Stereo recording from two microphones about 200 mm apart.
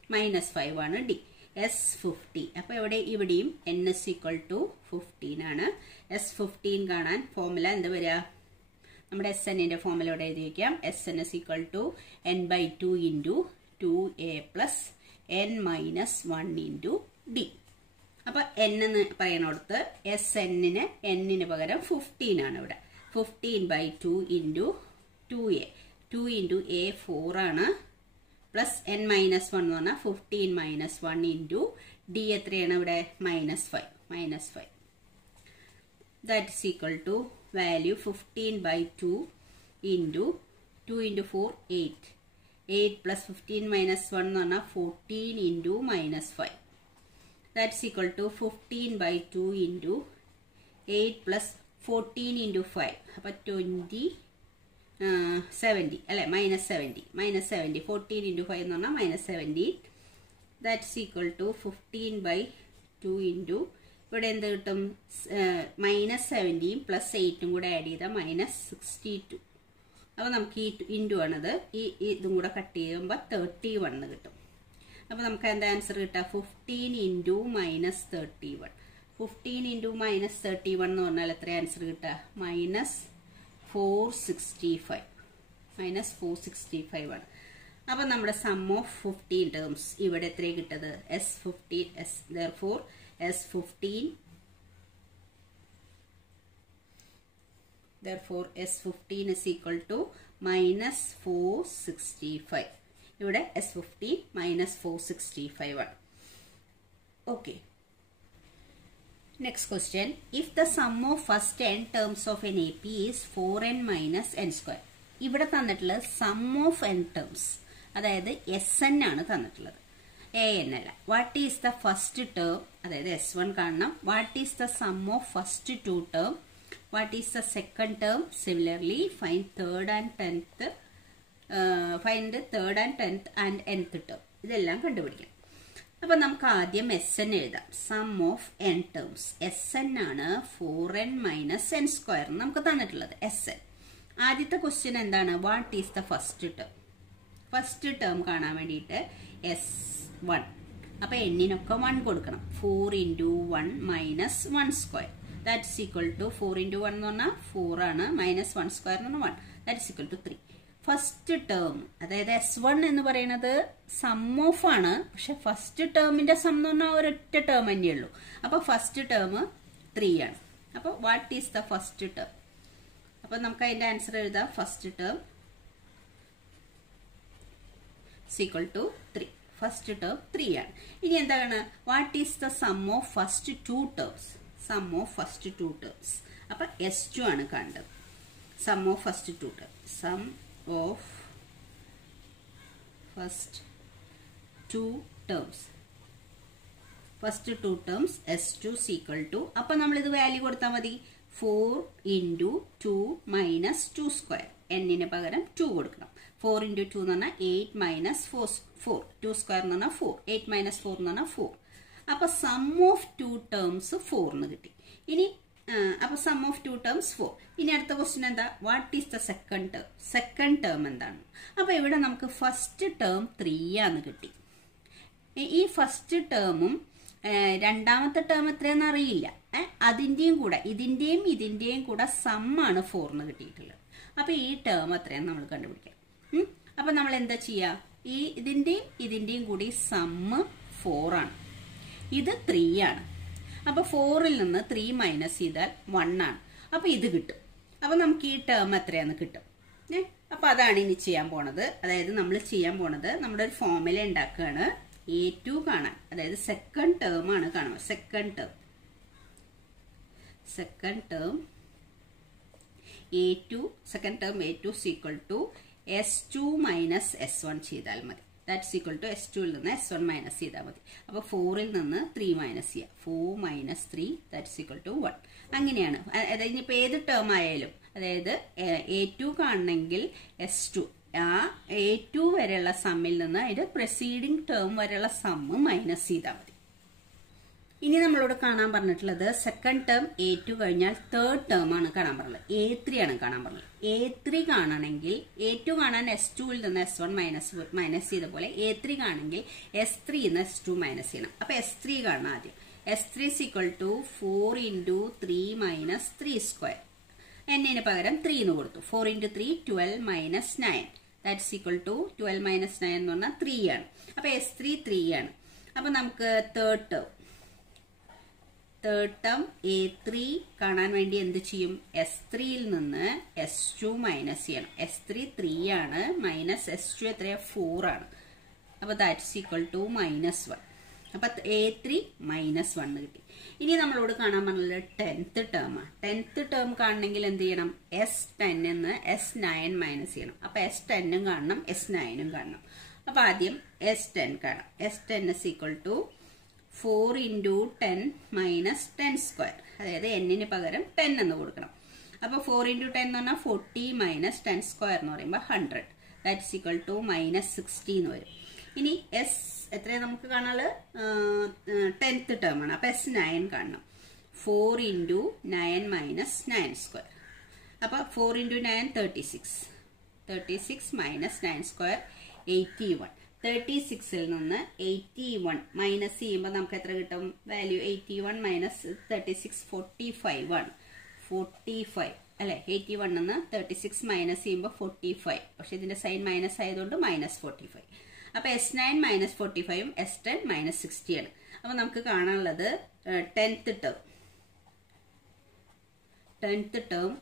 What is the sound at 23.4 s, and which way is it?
Speech, 55° right (ahead or behind).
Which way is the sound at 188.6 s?
55° right (ahead or behind).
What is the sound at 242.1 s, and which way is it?
A woman's voice, 55° right (ahead or behind).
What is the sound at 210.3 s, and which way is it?
A woman's voice, 55° right (ahead or behind).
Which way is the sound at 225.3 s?
50° right (ahead or behind).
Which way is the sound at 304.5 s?
60° right (ahead or behind).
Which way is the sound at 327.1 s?
55° right (ahead or behind).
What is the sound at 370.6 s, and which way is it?
Speech, 50° right (ahead or behind).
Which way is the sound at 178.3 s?
55° right (ahead or behind).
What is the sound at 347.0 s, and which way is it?
Speech, 55° right (ahead or behind).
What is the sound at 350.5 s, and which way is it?
Speech, 55° right (ahead or behind).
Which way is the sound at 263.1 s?
55° right (ahead or behind).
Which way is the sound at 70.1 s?
55° right (ahead or behind).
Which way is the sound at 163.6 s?
55° right (ahead or behind).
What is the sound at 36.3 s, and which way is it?
Speech, 55° right (ahead or behind).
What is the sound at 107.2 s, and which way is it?
Speech, 50° right (ahead or behind).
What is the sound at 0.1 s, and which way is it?
A woman's voice, 55° right (ahead or behind).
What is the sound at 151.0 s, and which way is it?
A woman's voice, 55° right (ahead or behind).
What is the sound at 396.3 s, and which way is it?
Speech, 55° right (ahead or behind).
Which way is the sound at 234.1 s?
55° right (ahead or behind).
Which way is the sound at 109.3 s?
45° right (ahead or behind).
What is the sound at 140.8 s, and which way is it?
A woman's voice, 55° right (ahead or behind).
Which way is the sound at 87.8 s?
55° right (ahead or behind).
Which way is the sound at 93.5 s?
50° right (ahead or behind).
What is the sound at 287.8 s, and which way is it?
A woman's voice, 50° right (ahead or behind).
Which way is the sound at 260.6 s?
50° right (ahead or behind).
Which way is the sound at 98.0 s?
50° right (ahead or behind).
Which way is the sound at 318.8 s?
55° right (ahead or behind).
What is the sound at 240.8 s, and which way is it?
Speech, 40° right (ahead or behind).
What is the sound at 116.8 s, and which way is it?
A woman's voice, 60° right (ahead or behind).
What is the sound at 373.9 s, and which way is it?
Speech, 40° right (ahead or behind).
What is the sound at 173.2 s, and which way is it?
Speech, 55° right (ahead or behind).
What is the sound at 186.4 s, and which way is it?
A woman's voice, 50° right (ahead or behind).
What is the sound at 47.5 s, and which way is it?
A woman's voice, 50° right (ahead or behind).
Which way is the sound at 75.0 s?
50° right (ahead or behind).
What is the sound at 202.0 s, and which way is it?
A woman's voice, 50° right (ahead or behind).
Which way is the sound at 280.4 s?
55° right (ahead or behind).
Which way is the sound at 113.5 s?
55° right (ahead or behind).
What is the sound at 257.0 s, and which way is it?
A woman's voice, 55° right (ahead or behind).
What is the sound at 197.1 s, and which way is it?
A woman's voice, 55° right (ahead or behind).